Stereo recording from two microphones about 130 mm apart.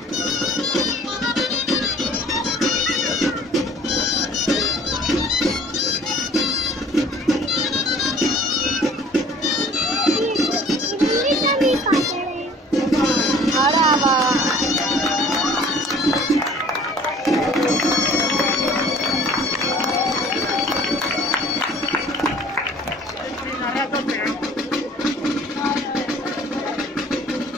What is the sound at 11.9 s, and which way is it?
Music, 50° right (ahead or behind).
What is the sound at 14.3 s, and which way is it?
Music, centre (ahead or behind).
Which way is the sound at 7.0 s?
Centre (ahead or behind).